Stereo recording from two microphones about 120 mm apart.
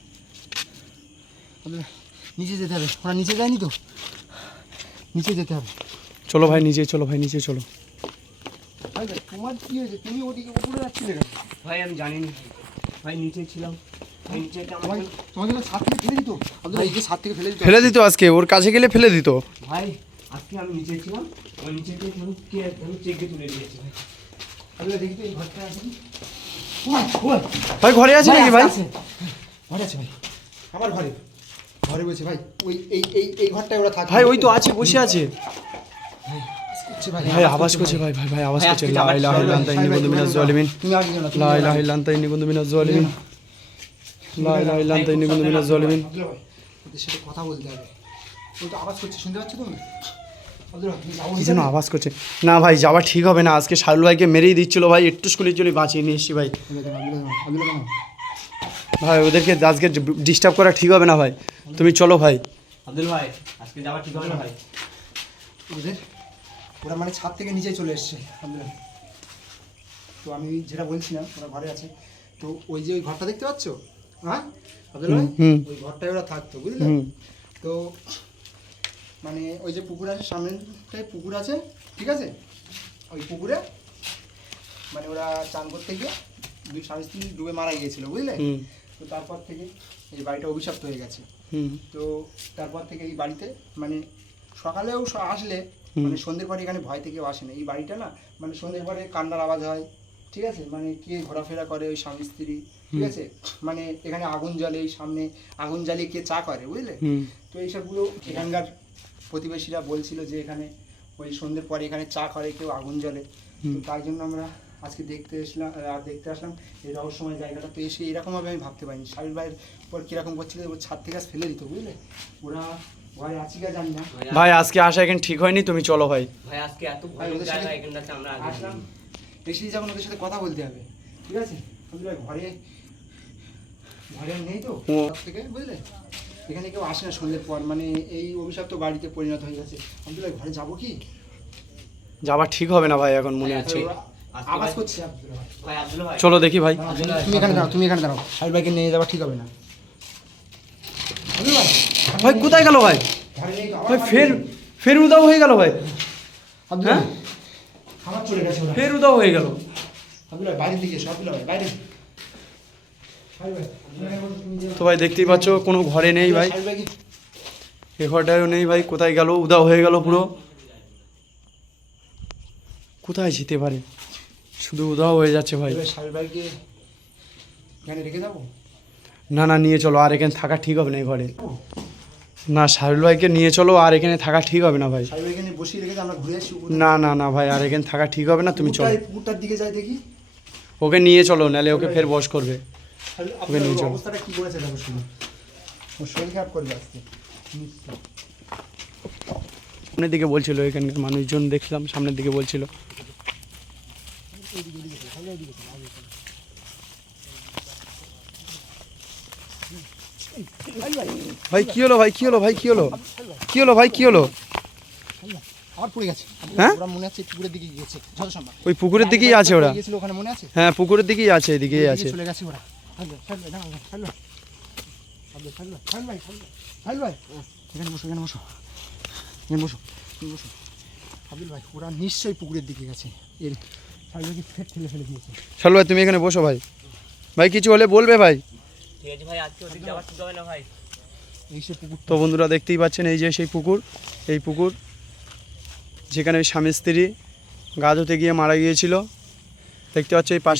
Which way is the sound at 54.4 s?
5° left (ahead or behind).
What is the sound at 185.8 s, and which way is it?
A man's voice, 30° right (ahead or behind).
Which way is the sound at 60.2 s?
40° right (ahead or behind).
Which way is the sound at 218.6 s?
10° right (ahead or behind).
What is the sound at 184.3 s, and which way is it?
Speech, 20° right (ahead or behind).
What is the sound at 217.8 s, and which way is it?
Speech, 50° right (ahead or behind).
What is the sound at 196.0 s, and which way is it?
Speech, 60° right (ahead or behind).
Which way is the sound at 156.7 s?
15° right (ahead or behind).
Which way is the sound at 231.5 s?
5° right (ahead or behind).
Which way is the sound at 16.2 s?
35° right (ahead or behind).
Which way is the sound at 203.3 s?
75° left (ahead or behind).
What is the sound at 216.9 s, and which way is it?
Speech, 40° right (ahead or behind).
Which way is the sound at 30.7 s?
90° left.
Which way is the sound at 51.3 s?
30° right (ahead or behind).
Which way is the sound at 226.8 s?
Centre (ahead or behind).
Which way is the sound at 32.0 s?
75° left (ahead or behind).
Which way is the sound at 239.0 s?
55° right (ahead or behind).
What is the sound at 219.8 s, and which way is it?
Speech, 50° right (ahead or behind).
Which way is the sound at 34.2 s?
20° left (ahead or behind).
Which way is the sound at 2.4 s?
20° right (ahead or behind).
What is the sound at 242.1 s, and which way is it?
Speech, 5° left (ahead or behind).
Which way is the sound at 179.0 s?
15° right (ahead or behind).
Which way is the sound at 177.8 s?
80° right.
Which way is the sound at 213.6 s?
15° right (ahead or behind).